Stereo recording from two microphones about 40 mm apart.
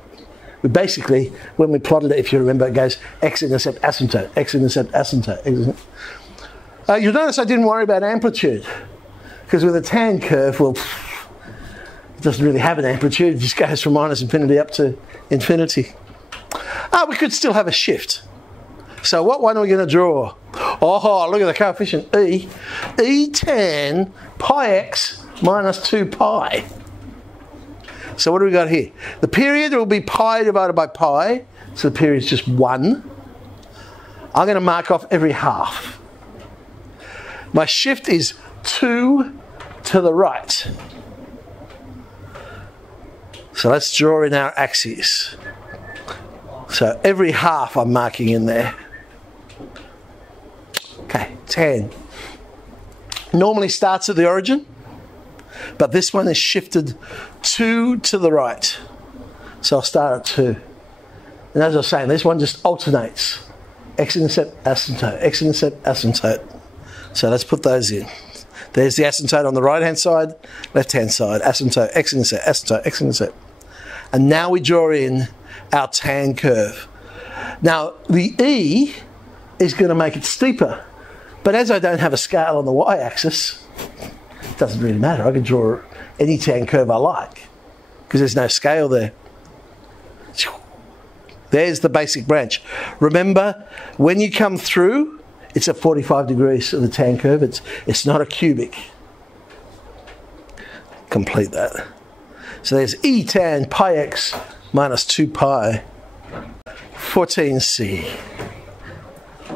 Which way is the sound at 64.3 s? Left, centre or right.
Centre.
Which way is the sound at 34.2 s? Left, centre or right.
Centre.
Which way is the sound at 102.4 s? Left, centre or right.
Centre.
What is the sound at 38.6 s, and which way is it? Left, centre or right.
Speech, centre.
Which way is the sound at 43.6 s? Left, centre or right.
Centre.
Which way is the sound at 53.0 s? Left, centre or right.
Centre.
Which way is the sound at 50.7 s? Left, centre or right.
Centre.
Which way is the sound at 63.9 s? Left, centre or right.
Centre.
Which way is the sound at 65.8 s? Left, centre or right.
Centre.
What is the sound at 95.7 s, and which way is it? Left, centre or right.
Speech, centre.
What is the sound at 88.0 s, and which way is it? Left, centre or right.
Speech, centre.